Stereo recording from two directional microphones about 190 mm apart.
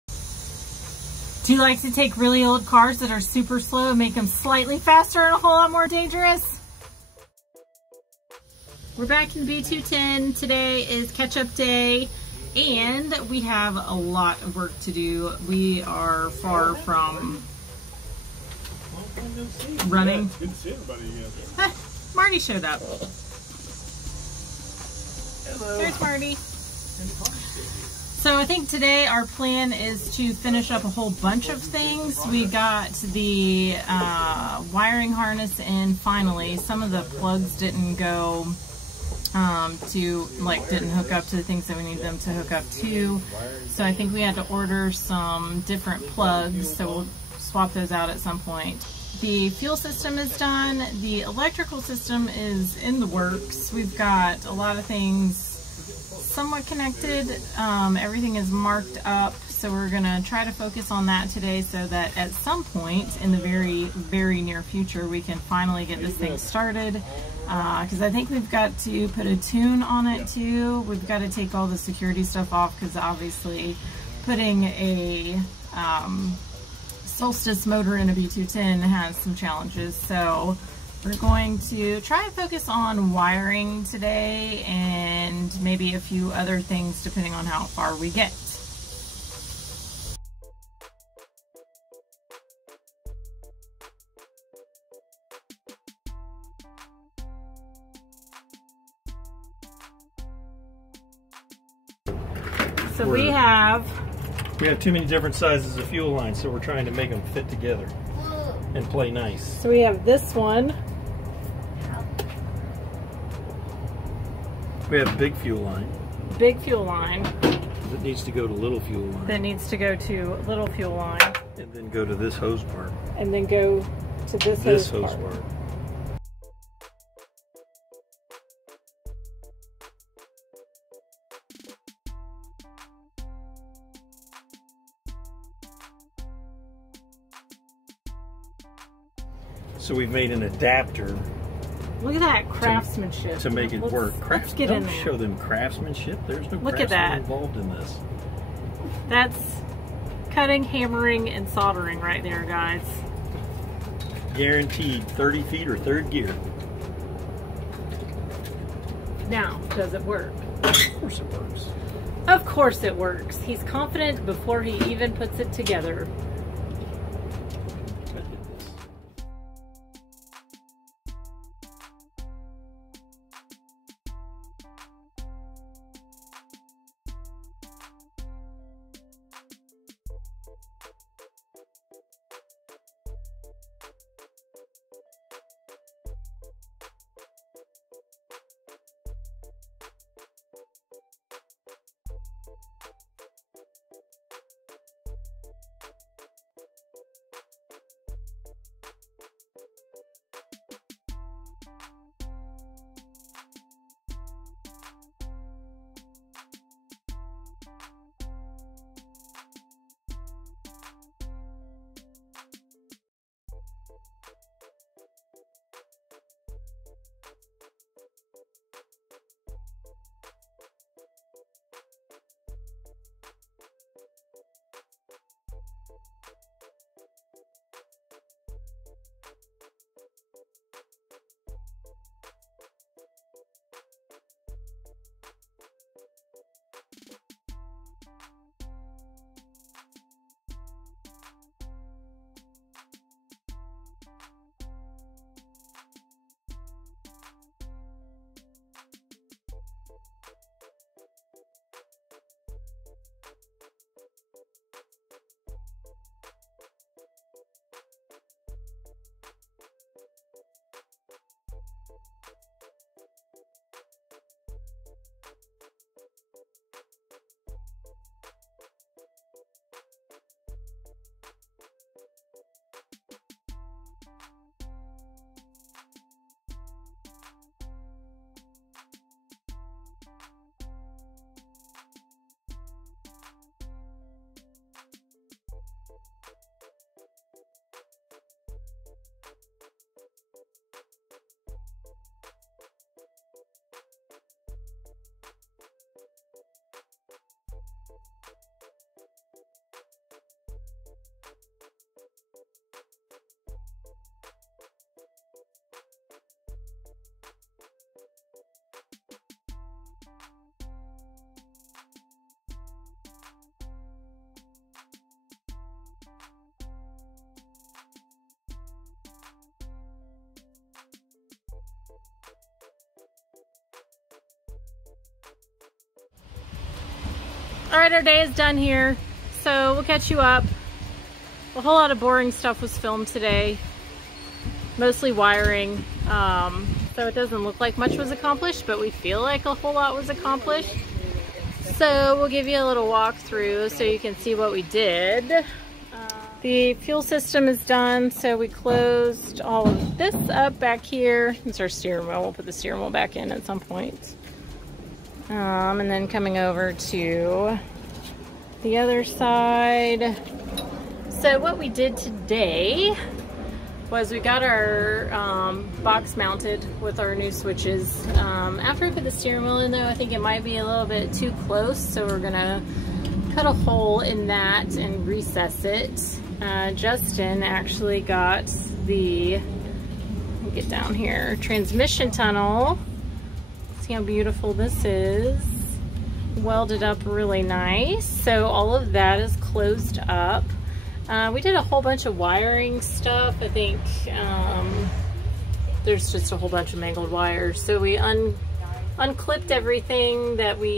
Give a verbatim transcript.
Do you like to take really old cars that are super slow and make them slightly faster and a whole lot more dangerous? We're back in B two ten. Today is catch-up day and we have a lot of work to do. We are far from running. Marty showed up. Hello. There's Marty. So I think today our plan is to finish up a whole bunch of things. We got the uh, wiring harness in finally. Some of the plugs didn't go um, to, like didn't hook up to the things that we need them to hook up to. So I think we had to order some different plugs. So we'll swap those out at some point. The fuel system is done. The electrical system is in the works. We've got a lot of things somewhat connected. Um, everything is marked up, so we're gonna try to focus on that today so that at some point in the very, very near future we can finally get this thing started. Because uh, I think we've got to put a tune on it too. We've got to take all the security stuff off because obviously putting a um, Solstice motor in a B two ten has some challenges. So we're going to try and focus on wiring today and maybe a few other things depending on how far we get. So we have we have too many different sizes of fuel lines, so we're trying to make them fit together and play nice. So we have this one. We have big fuel line. Big fuel line. That needs to go to little fuel line. That needs to go to little fuel line. And then go to this hose part. And then go to this, this hose, hose part. part. So we've made an adapter. Look at that craftsmanship. To, to make it let's, work. Craft, let's get don't in there. Show them craftsmanship. There's no Look craftsman at that. involved in this. That's cutting, hammering, and soldering right there, guys. Guaranteed thirty feet or third gear. Now, does it work? Of course it works. Of course it works. He's confident before he even puts it together. All right, our day is done here, so we'll catch you up. A whole lot of boring stuff was filmed today, mostly wiring, um, so it doesn't look like much was accomplished, but we feel like a whole lot was accomplished. So we'll give you a little walkthrough so you can see what we did. Uh, the fuel system is done, so we closed all of this up back here. It's our steering wheel. We'll put the steering wheel back in at some point. Um, and then coming over to the other side. So what we did today was we got our um, box mounted with our new switches. Um, after we put the steering wheel in though, I think it might be a little bit too close, so we're gonna cut a hole in that and recess it. Uh, Justin actually got the, let me get down here, transmission tunnel. See how beautiful this is. Welded up really nice. So all of that is closed up. Uh, we did a whole bunch of wiring stuff. I think um, there's just a whole bunch of mangled wires. So we un unclipped everything that we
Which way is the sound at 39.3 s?
15° left (ahead or behind).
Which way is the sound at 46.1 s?
15° left (ahead or behind).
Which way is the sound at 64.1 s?
10° left (ahead or behind).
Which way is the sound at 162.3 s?
Centre (ahead or behind).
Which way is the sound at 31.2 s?
15° left (ahead or behind).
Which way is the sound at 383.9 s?
5° left (ahead or behind).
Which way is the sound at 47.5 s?
15° left (ahead or behind).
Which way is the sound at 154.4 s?
20° left (ahead or behind).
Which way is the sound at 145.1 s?
20° left (ahead or behind).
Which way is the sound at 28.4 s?
10° left (ahead or behind).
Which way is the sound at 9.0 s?
15° left (ahead or behind).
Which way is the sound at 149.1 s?
Centre (ahead or behind).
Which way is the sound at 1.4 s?
10° left (ahead or behind).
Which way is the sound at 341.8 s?
Centre (ahead or behind).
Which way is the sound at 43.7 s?
15° left (ahead or behind).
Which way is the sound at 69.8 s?
15° left (ahead or behind).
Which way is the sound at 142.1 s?
20° right (ahead or behind).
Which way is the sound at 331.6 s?
Centre (ahead or behind).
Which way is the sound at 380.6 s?
10° left (ahead or behind).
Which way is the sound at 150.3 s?
Centre (ahead or behind).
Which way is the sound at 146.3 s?
Centre (ahead or behind).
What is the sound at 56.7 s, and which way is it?
Speech, 15° left (ahead or behind).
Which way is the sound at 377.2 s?
10° left (ahead or behind).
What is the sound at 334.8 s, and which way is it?
Speech, 5° left (ahead or behind).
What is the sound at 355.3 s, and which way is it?
Speech, 10° left (ahead or behind).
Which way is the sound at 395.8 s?
20° left (ahead or behind).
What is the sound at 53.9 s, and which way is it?
Speech, 15° left (ahead or behind).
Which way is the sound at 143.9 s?
25° left (ahead or behind).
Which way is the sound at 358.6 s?
10° left (ahead or behind).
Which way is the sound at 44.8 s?
20° left (ahead or behind).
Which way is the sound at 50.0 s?
15° left (ahead or behind).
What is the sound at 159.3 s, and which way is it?
Speech, centre (ahead or behind).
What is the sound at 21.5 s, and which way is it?
Speech, 15° left (ahead or behind).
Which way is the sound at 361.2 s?
Centre (ahead or behind).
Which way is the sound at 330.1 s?
5° right (ahead or behind).